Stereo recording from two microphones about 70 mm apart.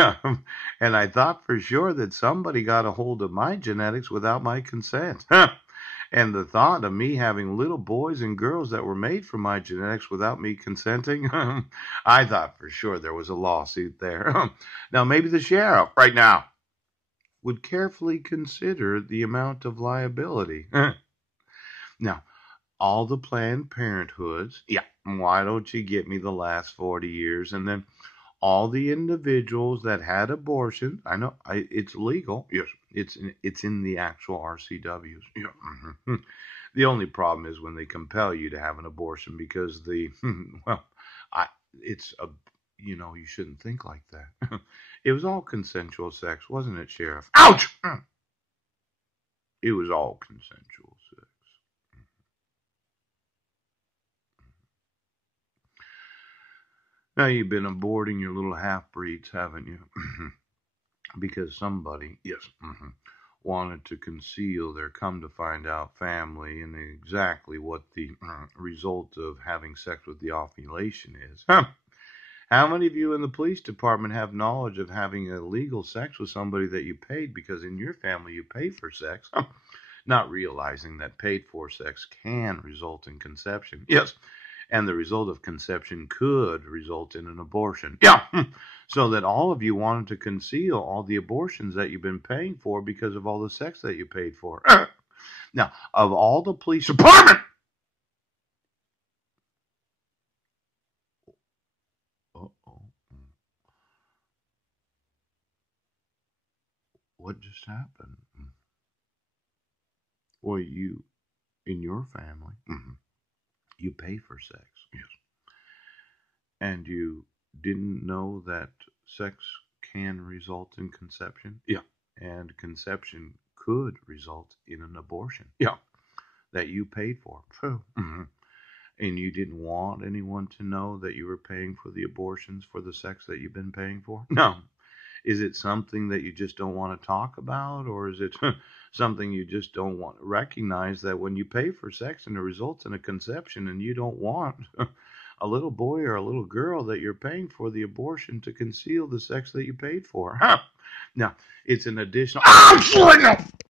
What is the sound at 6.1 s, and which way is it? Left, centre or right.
Speech, left.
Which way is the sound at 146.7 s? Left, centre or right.
Left.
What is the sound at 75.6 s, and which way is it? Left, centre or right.
Speech, left.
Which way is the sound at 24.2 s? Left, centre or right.
Left.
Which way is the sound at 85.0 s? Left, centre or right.
Left.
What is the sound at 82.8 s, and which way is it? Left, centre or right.
Speech, centre.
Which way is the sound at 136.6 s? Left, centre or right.
Centre.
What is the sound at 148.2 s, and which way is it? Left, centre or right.
Speech, left.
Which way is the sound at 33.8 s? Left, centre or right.
Left.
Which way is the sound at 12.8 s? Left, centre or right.
Left.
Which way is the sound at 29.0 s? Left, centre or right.
Left.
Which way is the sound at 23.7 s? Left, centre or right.
Centre.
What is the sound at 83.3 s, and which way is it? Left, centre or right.
Speech, left.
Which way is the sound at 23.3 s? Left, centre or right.
Centre.